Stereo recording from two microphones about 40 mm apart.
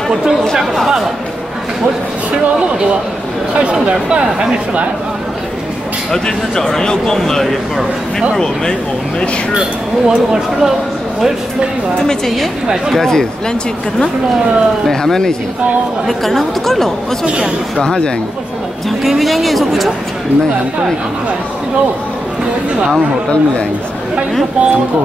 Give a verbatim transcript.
我中午下午吃饭了，我吃了那么多，还剩点饭还没吃完。然后这次早上又供了一份儿，那份儿我没我没吃。我我吃了，我也吃了一碗。तुम्हें चाहिए? क्या चीज़? लंच करना? नहीं हमें नहीं चाहिए। नहीं करना हो तो कर लो, उसमें क्या? कहाँ जाएंगे? जहाँ कहीं भी जाएंगे ऐसा पूछो? नहीं हमको नहीं करना। हम होटल में जाएंगे। हमको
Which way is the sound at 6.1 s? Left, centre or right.
Centre.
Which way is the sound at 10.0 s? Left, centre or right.
Centre.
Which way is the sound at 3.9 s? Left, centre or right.
Centre.